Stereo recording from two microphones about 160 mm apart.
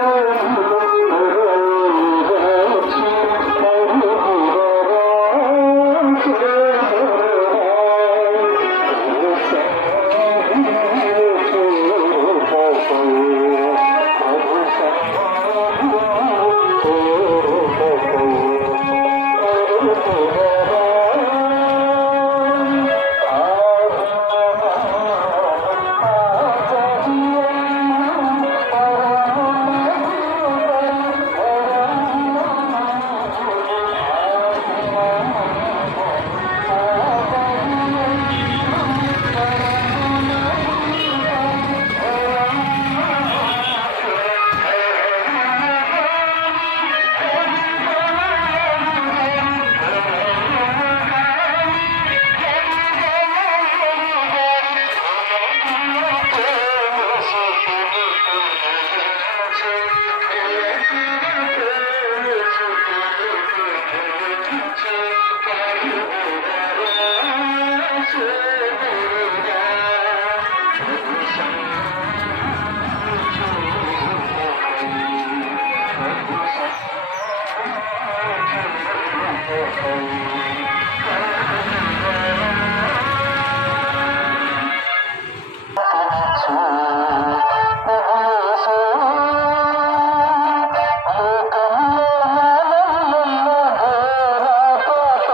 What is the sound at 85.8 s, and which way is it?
Music, 30° right (ahead or behind).